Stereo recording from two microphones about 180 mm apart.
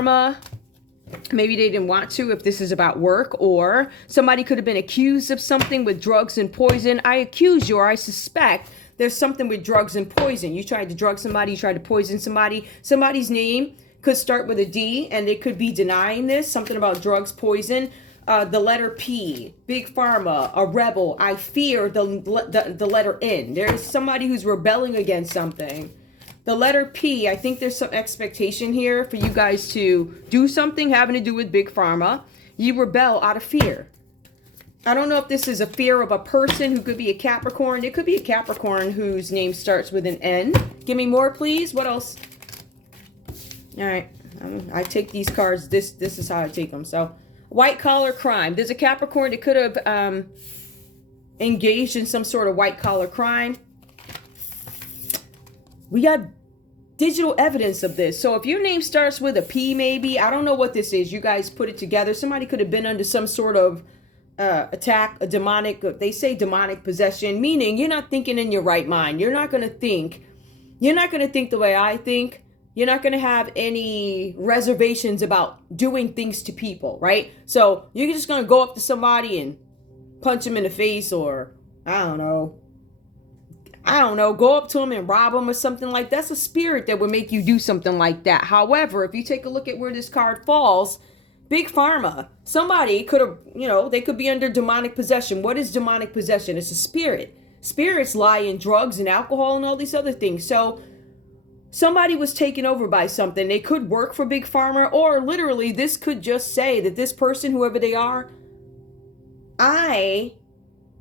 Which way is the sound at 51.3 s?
40° left (ahead or behind).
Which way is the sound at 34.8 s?
45° left (ahead or behind).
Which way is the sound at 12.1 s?
45° left (ahead or behind).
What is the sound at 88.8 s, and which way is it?
A woman's voice, 50° left (ahead or behind).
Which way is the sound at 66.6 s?
45° left (ahead or behind).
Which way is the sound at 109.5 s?
40° left (ahead or behind).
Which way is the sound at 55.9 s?
40° left (ahead or behind).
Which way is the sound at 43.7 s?
45° left (ahead or behind).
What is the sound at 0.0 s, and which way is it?
Speech, 70° left (ahead or behind).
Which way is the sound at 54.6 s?
40° left (ahead or behind).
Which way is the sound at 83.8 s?
40° left (ahead or behind).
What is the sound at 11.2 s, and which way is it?
Speech, 55° left (ahead or behind).